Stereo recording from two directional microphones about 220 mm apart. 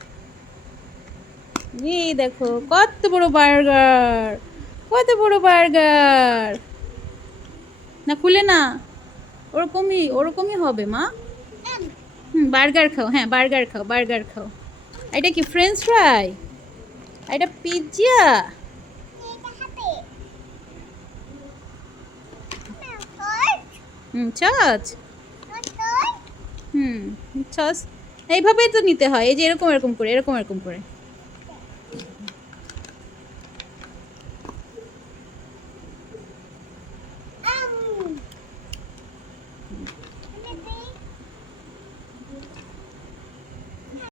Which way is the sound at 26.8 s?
Centre (ahead or behind).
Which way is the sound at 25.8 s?
5° right (ahead or behind).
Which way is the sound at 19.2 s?
30° right (ahead or behind).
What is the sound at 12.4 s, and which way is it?
A woman's voice, 5° right (ahead or behind).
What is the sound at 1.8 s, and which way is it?
A woman's voice, 5° left (ahead or behind).